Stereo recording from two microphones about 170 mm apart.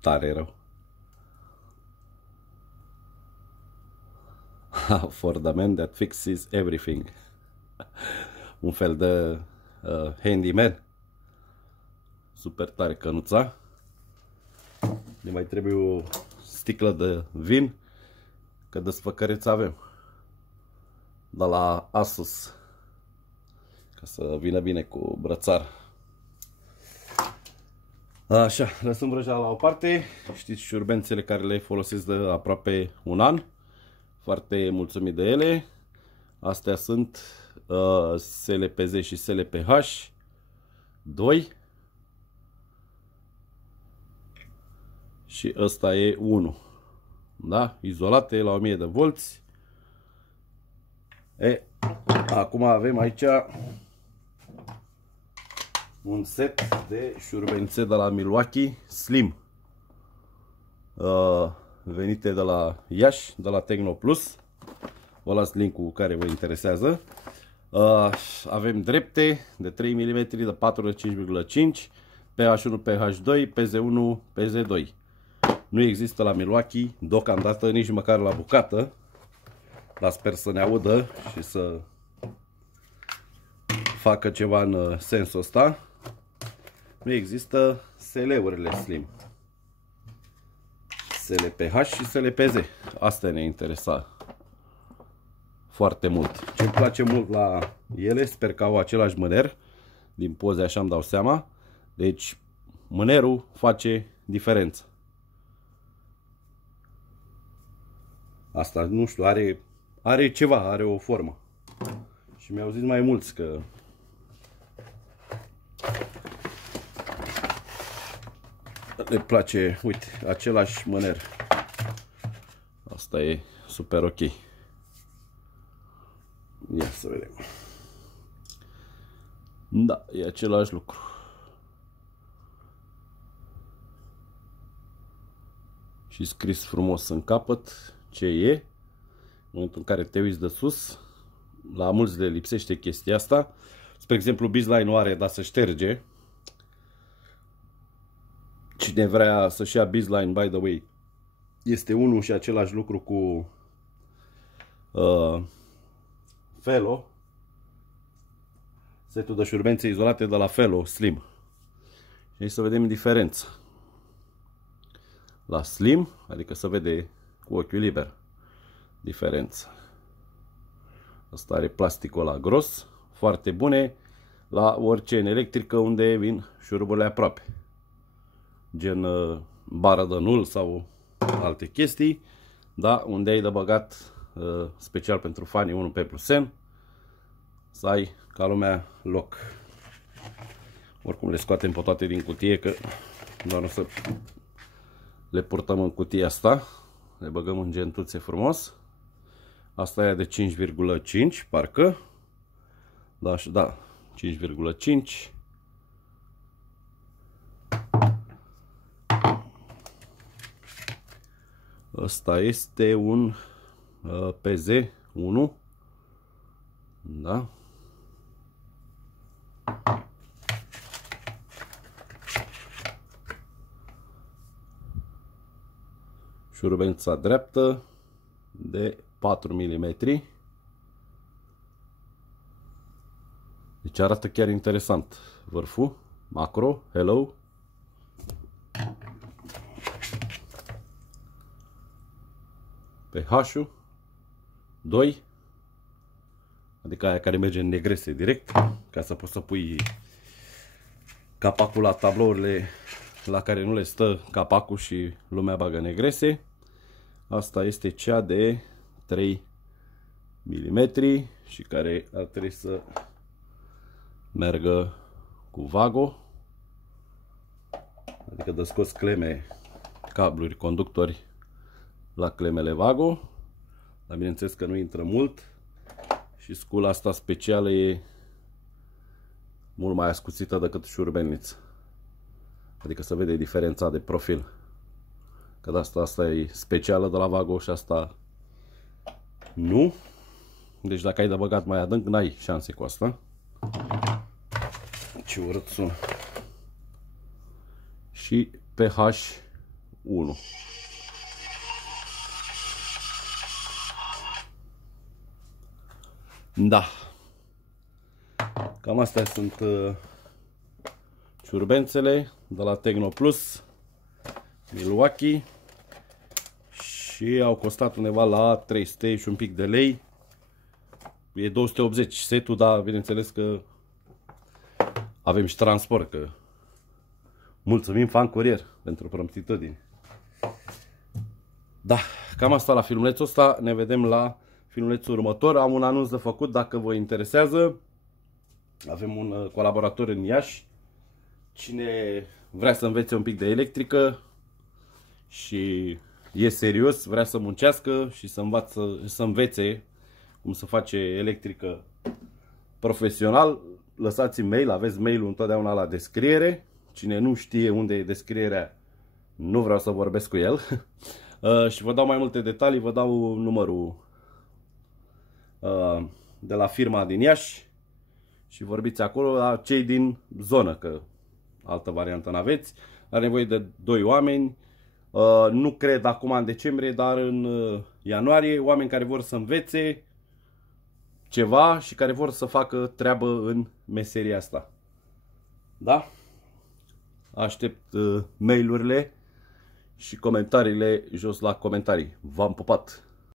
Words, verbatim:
Tarero. For the man that fixes everything. Un fel de uh, handyman. Super tare cănuța. Ne mai trebuie o sticlă de vin, că desfăcăreț avem de la Asus, ca să vină bine cu brățar. Așa, lăsăm vrăjeala la o parte. Știți șurbențele care le folosesc de aproape un an. Foarte mulțumit de ele. Astea sunt uh, S L P Z și S L P H doi. Și ăsta e unu. Da? Izolate la o mie de volți. E, acum avem aici un set de șurbențe de la Milwaukee Slim. Uh, venite de la Iași, de la Technoplus. Vă las link-ul care vă interesează. Uh, avem drepte de trei milimetri, de patruzeci și cinci virgulă cinci, P H unu, P H doi, P Z unu, P Z doi. Nu există la Milwaukee deocamdată, nici măcar la bucată. Dar sper să ne audă și să facă ceva în sensul ăsta. Nu există S L-urile Slim. S L P H și S L P Z. Asta ne interesa foarte mult. Ce îmi place mult la ele, sper că au același mâner. Din poze așa îmi dau seama. Deci mânerul face diferență. Asta, nu știu, are, are ceva, are o formă. Și mi-au zis mai mulți că le place, uite, același mâner. Asta e super ok. Ia să vedem. Da, e același lucru. Și scris frumos în capăt ce e. În momentul în care te uiți de sus, la mulți le lipsește chestia asta. Spre exemplu, Bizline nu are, dar se șterge. Cine vrea să-și ia Bizline, by the way, este unul și același lucru cu uh, Fellow. Setul de șurbențe izolate de la Fellow Slim. Și aici să vedem diferența. La Slim, adică se vede cu ochiul liber diferența. Asta are plasticul ăla gros, foarte bune la orice în electrică unde vin șuruburile aproape. Gen uh, bară de nul sau alte chestii, da, unde ai de băgat uh, special pentru fanii unu P plus N, să ai ca lumea loc. Oricum le scoatem pe toate din cutie, că doar o să le purtăm în cutia asta. Le băgăm în gentuțe frumos. Asta e de cinci virgulă cinci, parcă. Da, da, cinci virgulă cinci. Ăsta este un uh, P Z unu. Da. Șurubența dreaptă de patru milimetri. Deci arată chiar interesant vârful. Macro, hello. pH-ul doi. Adică aia care merge în negrese direct, ca să poți să pui capacul la tablourile la care nu le stă capacul și lumea bagă negrese. Asta este cea de trei milimetri și care ar trebui să meargă cu Vago. Adică de scos cleme, cabluri, conductori la clemele Vago. Dar bineînțeles că nu intră mult. Și scula asta specială e mult mai ascuțită decât șurubelniță. Adică se vede diferența de profil. Că de asta, asta e specială de la Vago și asta nu. Deci dacă ai de băgat mai adânc, n-ai șanse cu asta. Ce urât sună. Și pH unu. Da. Cam astea sunt uh, ciurbențele de la Technoplus Milwaukee și au costat undeva la trei sute și un pic de lei. E două sute optzeci setul, dar bineînțeles că avem și transport, că mulțumim Fan Curier pentru promptitudine. Da, cam asta la filmulețul ăsta. Ne vedem la filmulețul următor. Am un anunț de făcut dacă vă interesează. Avem un colaborator în Iași. Cine vrea să învețe un pic de electrică și e serios, vrea să muncească și să, învață, să învețe cum să face electrică profesional, lăsați-mi mail, aveți mail-ul întotdeauna la descriere. Cine nu știe unde e descrierea, nu vreau să vorbesc cu el. Și vă dau mai multe detalii, vă dau numărul de la firma din Iași și vorbiți acolo la cei din zonă, că altă variantă n-aveți. Are nevoie de doi oameni. Nu cred acum în decembrie, dar în ianuarie, oameni care vor să învețe ceva și care vor să facă treabă în meseria asta. Da? Aștept uh, mail-urile și comentariile jos la comentarii. V-am pupat!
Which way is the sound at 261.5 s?
50° left (ahead or behind).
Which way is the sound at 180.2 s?
45° left (ahead or behind).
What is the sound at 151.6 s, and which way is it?
Speech, 65° left (ahead or behind).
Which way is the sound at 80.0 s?
60° left (ahead or behind).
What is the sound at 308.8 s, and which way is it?
Cutlery, 60° left (ahead or behind).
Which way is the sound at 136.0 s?
30° left (ahead or behind).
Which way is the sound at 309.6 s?
65° left (ahead or behind).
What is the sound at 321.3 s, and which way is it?
Speech, 45° left (ahead or behind).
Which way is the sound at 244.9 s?
30° left (ahead or behind).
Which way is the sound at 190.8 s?
60° left (ahead or behind).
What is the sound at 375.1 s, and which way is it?
Speech, 20° left (ahead or behind).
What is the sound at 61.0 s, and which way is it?
Speech, 15° left (ahead or behind).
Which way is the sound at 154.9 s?
40° left (ahead or behind).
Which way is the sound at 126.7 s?
60° left (ahead or behind).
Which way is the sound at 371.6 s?
40° left (ahead or behind).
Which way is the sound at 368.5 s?
30° left (ahead or behind).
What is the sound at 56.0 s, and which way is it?
Speech, 60° left (ahead or behind).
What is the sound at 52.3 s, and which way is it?
Speech, 60° left (ahead or behind).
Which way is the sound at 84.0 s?
60° left (ahead or behind).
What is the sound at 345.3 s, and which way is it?
Speech, 40° left (ahead or behind).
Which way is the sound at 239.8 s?
5° left (ahead or behind).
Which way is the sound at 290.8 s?
40° left (ahead or behind).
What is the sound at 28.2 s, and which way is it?
Speech, 55° left (ahead or behind).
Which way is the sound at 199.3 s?
30° left (ahead or behind).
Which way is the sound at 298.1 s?
25° left (ahead or behind).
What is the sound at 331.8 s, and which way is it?
Speech, 55° left (ahead or behind).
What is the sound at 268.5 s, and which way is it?
Speech, 65° left (ahead or behind).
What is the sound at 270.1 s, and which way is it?
Speech, 55° left (ahead or behind).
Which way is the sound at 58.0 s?
20° left (ahead or behind).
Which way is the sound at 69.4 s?
25° left (ahead or behind).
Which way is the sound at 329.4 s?
60° left (ahead or behind).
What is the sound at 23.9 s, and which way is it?
Speech, 40° left (ahead or behind).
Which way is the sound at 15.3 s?
60° left (ahead or behind).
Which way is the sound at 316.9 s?
55° left (ahead or behind).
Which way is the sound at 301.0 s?
55° left (ahead or behind).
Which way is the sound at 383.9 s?
40° left (ahead or behind).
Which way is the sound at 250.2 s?
60° left (ahead or behind).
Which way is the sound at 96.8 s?
65° left (ahead or behind).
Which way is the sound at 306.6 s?
45° left (ahead or behind).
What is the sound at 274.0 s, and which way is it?
Speech, 60° left (ahead or behind).